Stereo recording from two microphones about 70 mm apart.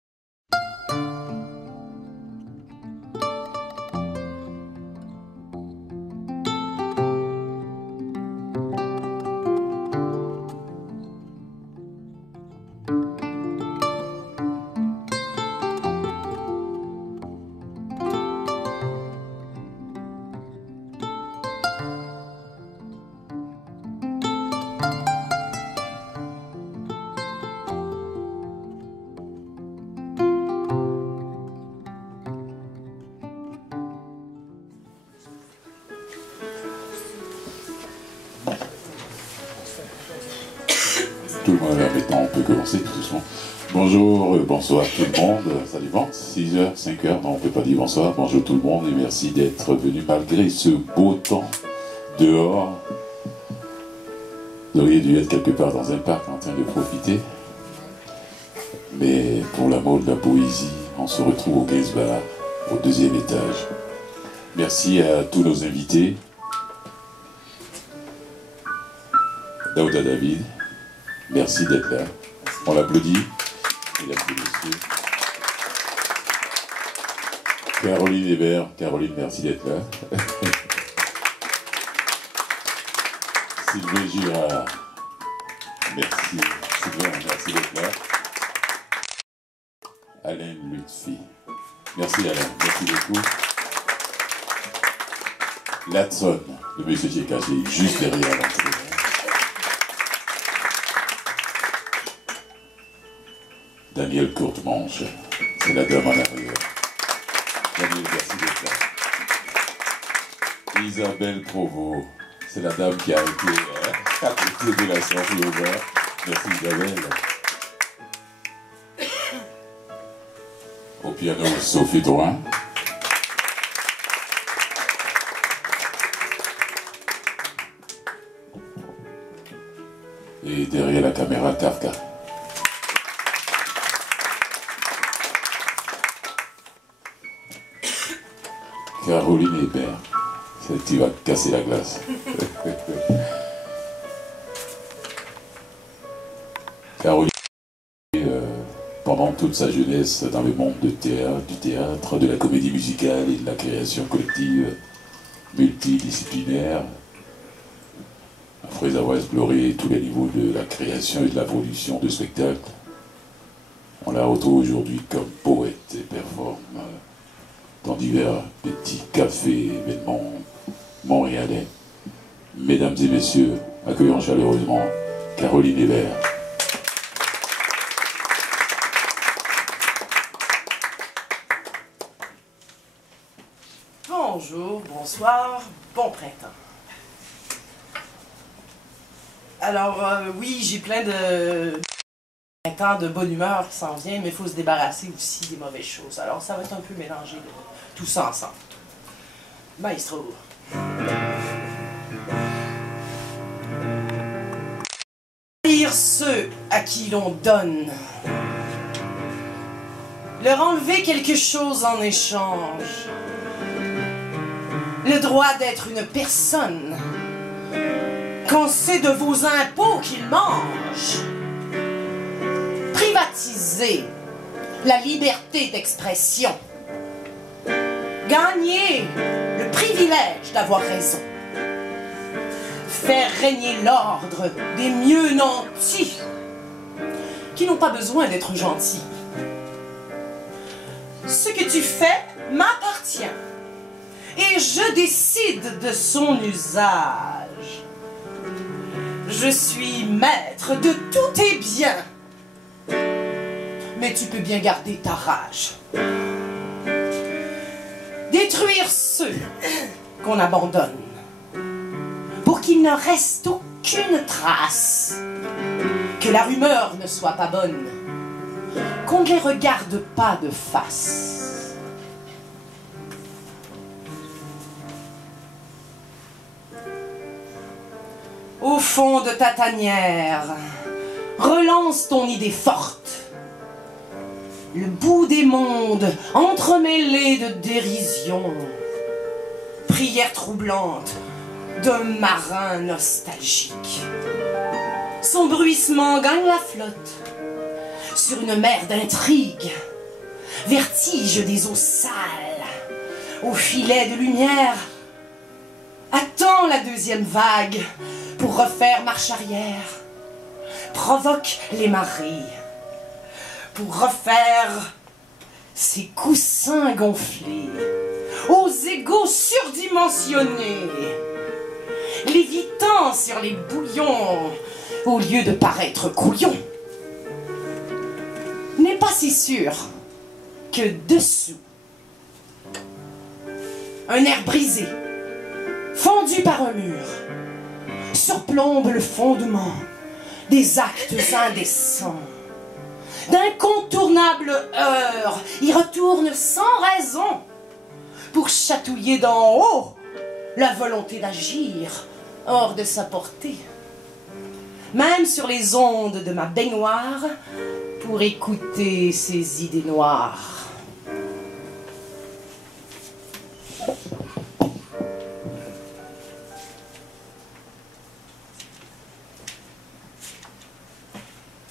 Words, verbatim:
Tout le monde est appétant, on peut commencer tout doucement. Bonjour, euh, bonsoir tout le monde, ça dépend, six heures, cinq heures, non on ne peut pas dire bonsoir, bonjour tout le monde et merci d'être venu malgré ce beau temps dehors. Vous auriez dû être quelque part dans un parc en train de profiter, mais pour l'amour de la poésie, on se retrouve au Gaze Bar, au deuxième étage. Merci à tous nos invités, Daouda David. Merci d'être là. On l'applaudit. Caroline Hébert. Caroline, merci d'être là. Sylvain Girard. Merci. Sylvain, merci d'être là. Alain Lutfi. Merci Alain. Merci beaucoup. Latson, le monsieur qui est caché juste derrière l'entrée. Daniel Courtemanche, c'est la dame en arrière. Daniel, merci d'être là. Isabelle Provost, c'est la dame qui a été euh, à côté de la sortie au bar. Merci Isabelle. Au piano, Sophie Drouin. Et derrière la caméra, Kafka. Caroline Hébert, celle qui va casser la glace. Caroline, euh, pendant toute sa jeunesse dans le monde de théâtre, du théâtre, de la comédie musicale et de la création collective multidisciplinaire, après avoir exploré tous les niveaux de la création et de la production de spectacles, on la retrouve aujourd'hui comme poète et performe dans divers petits cafés, événements montréalais. Mesdames et messieurs, accueillons chaleureusement Caroline Hébert. Bonjour, bonsoir, bon printemps. Alors, euh, oui, j'ai plein de... un temps de bonne humeur qui s'en vient, mais il faut se débarrasser aussi des mauvaises choses. Alors, ça va être un peu mélangé, de... tout ça ensemble. Maestro. Haïr ceux à qui l'on donne. Leur enlever quelque chose en échange. Le droit d'être une personne. Quand c'est de vos impôts qu'ils mangent. Privatiser la liberté d'expression. Gagner le privilège d'avoir raison. Faire régner l'ordre des mieux nantis qui n'ont pas besoin d'être gentils. Ce que tu fais m'appartient et je décide de son usage. Je suis maître de tous tes biens, mais tu peux bien garder ta rage. Détruire ceux qu'on abandonne pour qu'il ne reste aucune trace, que la rumeur ne soit pas bonne, qu'on ne les regarde pas de face. Au fond de ta tanière, relance ton idée forte. Le bout des mondes, entremêlé de dérision. Prière troublante d'un marin nostalgique. Son bruissement gagne la flotte sur une mer d'intrigue. Vertige des eaux sales, au filet de lumière. Attends la deuxième vague pour refaire marche arrière. Provoque les marées pour refaire ses coussins gonflés aux égaux surdimensionnés, lévitant sur les bouillons au lieu de paraître couillon. N'est pas si sûr que dessous, un air brisé, fendu par un mur, surplombe le fondement des actes indécents. D'incontournables heures y retournent sans raison pour chatouiller d'en haut la volonté d'agir hors de sa portée. Même sur les ondes de ma baignoire pour écouter ces idées noires.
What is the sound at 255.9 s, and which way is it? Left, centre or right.
Music, centre.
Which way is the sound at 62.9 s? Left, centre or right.
Centre.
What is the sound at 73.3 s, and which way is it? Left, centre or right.
Music, centre.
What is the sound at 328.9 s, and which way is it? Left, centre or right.
Speech, centre.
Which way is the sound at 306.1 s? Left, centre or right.
Centre.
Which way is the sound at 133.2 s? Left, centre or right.
Centre.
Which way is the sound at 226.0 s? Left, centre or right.
Centre.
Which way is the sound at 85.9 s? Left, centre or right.
Centre.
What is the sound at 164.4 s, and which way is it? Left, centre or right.
Speech, left.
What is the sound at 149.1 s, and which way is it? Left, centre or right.
Speech, centre.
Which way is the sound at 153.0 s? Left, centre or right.
Centre.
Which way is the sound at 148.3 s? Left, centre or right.
Centre.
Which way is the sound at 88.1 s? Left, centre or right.
Centre.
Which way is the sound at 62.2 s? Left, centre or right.
Centre.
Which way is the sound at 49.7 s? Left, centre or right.
Left.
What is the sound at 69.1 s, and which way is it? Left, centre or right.
Keyboard, centre.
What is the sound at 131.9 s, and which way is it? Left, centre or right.
Music, centre.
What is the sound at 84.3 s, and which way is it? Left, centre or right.
Speech, centre.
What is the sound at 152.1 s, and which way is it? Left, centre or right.
Speech, left.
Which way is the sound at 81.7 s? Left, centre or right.
Centre.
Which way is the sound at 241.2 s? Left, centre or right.
Centre.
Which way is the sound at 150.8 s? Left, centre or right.
Left.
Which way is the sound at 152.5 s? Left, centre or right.
Left.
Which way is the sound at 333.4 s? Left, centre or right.
Centre.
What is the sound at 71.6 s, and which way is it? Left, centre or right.
Music, centre.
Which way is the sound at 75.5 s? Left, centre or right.
Centre.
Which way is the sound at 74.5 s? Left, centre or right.
Left.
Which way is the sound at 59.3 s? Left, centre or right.
Centre.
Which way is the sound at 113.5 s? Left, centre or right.
Centre.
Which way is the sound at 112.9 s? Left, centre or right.
Centre.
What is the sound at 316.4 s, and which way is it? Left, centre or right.
Speech, centre.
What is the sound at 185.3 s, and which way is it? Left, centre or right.
Speech, centre.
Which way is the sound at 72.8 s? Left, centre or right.
Centre.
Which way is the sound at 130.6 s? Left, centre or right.
Left.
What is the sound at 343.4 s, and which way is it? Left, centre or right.
Speech, centre.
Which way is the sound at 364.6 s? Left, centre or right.
Centre.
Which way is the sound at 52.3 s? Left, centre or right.
Left.